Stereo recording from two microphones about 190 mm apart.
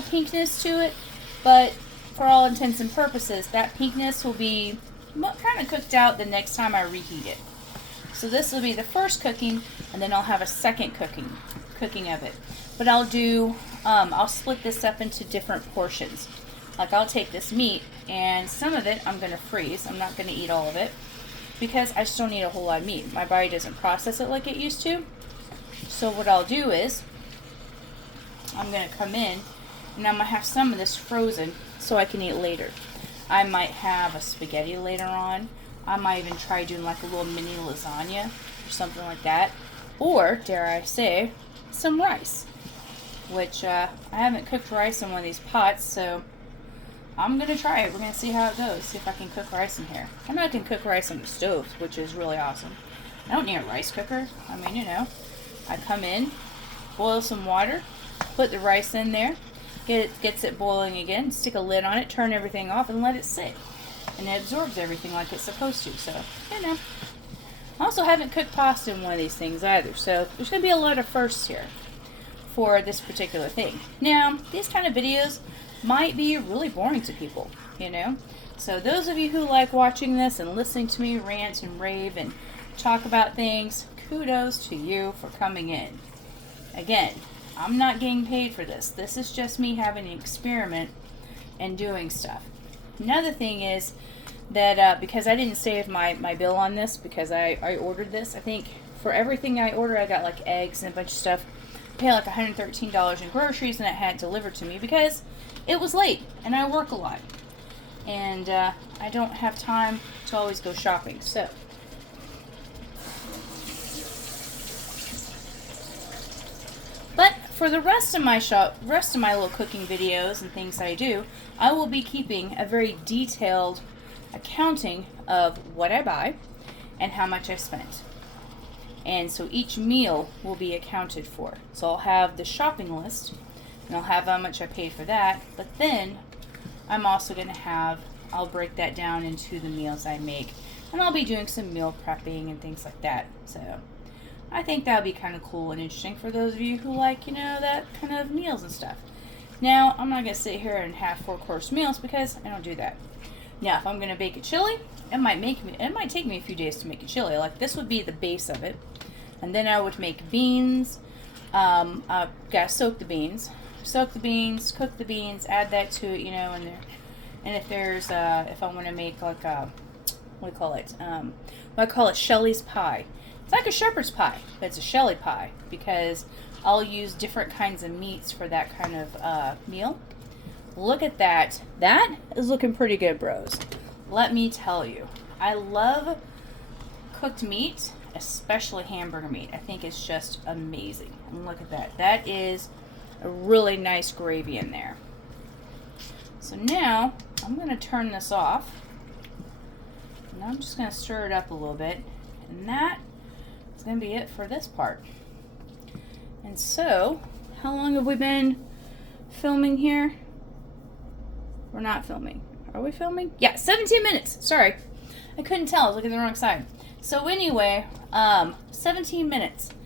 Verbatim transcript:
pinkness to it, but for all intents and purposes, that pinkness will be kind of cooked out the next time I reheat it. So this will be the first cooking, and then I'll have a second cooking, cooking of it. But I'll do, um, I'll split this up into different portions. Like I'll take this meat, and some of it I'm going to freeze. I'm not going to eat all of it, because I just don't eat a whole lot of meat. My body doesn't process it like it used to. So what I'll do is, I'm going to come in, and I'm going to have some of this frozen so I can eat later. I might have a spaghetti later on. I might even try doing like a little mini lasagna or something like that. Or, dare I say, some rice. Which, uh, I haven't cooked rice in one of these pots, so I'm going to try it. We're going to see how it goes. See if I can cook rice in here. I know I can cook rice on the stove, which is really awesome. I don't need a rice cooker. I mean, you know, I come in, boil some water, put the rice in there, get it, gets it boiling again, stick a lid on it, turn everything off, and let it sit. And it absorbs everything like it's supposed to, so, you know. I also haven't cooked pasta in one of these things either, so there's going to be a lot of firsts here for this particular thing. Now, these kind of videos might be really boring to people, you know. So those of you who like watching this and listening to me rant and rave and talk about things, kudos to you for coming in. Again, I'm not getting paid for this. This is just me having an experiment and doing stuff. Another thing is that uh, because I didn't save my, my bill on this because I, I ordered this, I think for everything I ordered, I got like eggs and a bunch of stuff. I paid like one hundred thirteen dollars in groceries, and it had delivered to me because it was late and I work a lot. And uh, I don't have time to always go shopping. So But for the rest of my shop, rest of my little cooking videos and things I do, I will be keeping a very detailed accounting of what I buy and how much I spent. And so each meal will be accounted for. So I'll have the shopping list, and I'll have how much I paid for that. But then I'm also going to have, I'll break that down into the meals I make. And I'll be doing some meal prepping and things like that. So I think that would be kind of cool and interesting for those of you who like, you know, that kind of meals and stuff. Now, I'm not going to sit here and have four course meals because I don't do that. Now, if I'm going to bake a chili, it might make me, it might take me a few days to make a chili. Like this would be the base of it. And then I would make beans. Um, I gotta soak the beans. Soak the beans, cook the beans, add that to it, you know, and there. And if there's, uh, if I want to make like a, what do you call it? Um, I call it Shelly's pie. It's like a shepherd's pie, but it's a Shelly pie because I'll use different kinds of meats for that kind of uh, meal. Look at that. That is looking pretty good, bros. Let me tell you, I love cooked meat, especially hamburger meat. I think it's just amazing. And look at that. That is a really nice gravy in there. So now I'm going to turn this off. And I'm just going to stir it up a little bit. And that is going to be it for this part. And so, how long have we been filming here? We're not filming. Are we filming? Yeah, seventeen minutes. Sorry. I couldn't tell. I was looking at the wrong side. So anyway, um, seventeen minutes.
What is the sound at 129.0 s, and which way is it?
A woman's voice, 35° left (ahead or behind).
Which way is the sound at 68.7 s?
35° left (ahead or behind).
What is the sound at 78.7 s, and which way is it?
Speech, 40° left (ahead or behind).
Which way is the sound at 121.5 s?
35° left (ahead or behind).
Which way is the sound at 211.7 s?
5° left (ahead or behind).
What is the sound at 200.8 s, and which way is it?
A woman's voice, 35° left (ahead or behind).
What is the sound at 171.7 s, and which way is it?
A woman's voice, 35° left (ahead or behind).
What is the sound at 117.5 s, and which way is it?
A woman's voice, 35° left (ahead or behind).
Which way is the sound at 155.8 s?
35° left (ahead or behind).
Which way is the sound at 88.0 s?
35° left (ahead or behind).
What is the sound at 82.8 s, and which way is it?
Speech, 35° left (ahead or behind).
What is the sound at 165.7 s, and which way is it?
A woman's voice, 35° left (ahead or behind).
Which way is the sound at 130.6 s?
35° left (ahead or behind).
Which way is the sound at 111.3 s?
25° left (ahead or behind).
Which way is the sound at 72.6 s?
40° left (ahead or behind).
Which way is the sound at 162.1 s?
40° left (ahead or behind).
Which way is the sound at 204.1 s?
35° left (ahead or behind).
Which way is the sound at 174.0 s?
40° left (ahead or behind).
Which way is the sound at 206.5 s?
35° left (ahead or behind).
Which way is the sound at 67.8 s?
40° left (ahead or behind).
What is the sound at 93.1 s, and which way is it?
A woman's voice, 35° left (ahead or behind).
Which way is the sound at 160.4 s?
40° left (ahead or behind).